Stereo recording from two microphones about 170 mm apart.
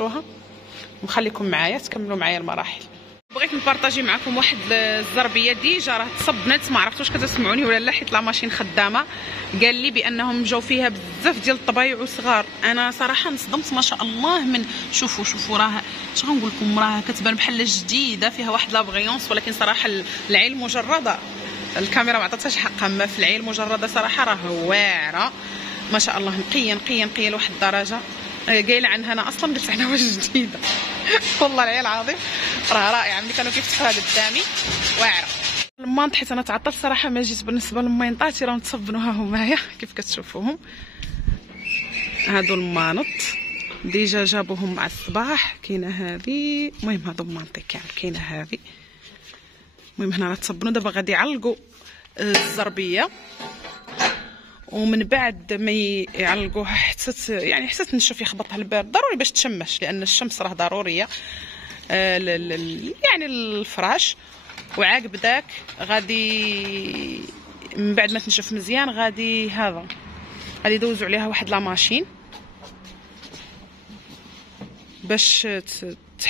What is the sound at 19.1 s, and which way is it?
A woman's voice, 5° left (ahead or behind).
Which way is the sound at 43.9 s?
15° right (ahead or behind).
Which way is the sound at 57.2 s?
10° right (ahead or behind).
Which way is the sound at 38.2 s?
Centre (ahead or behind).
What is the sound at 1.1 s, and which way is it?
Speech, 5° left (ahead or behind).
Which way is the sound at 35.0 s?
Centre (ahead or behind).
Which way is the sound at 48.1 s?
Centre (ahead or behind).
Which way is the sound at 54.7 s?
10° right (ahead or behind).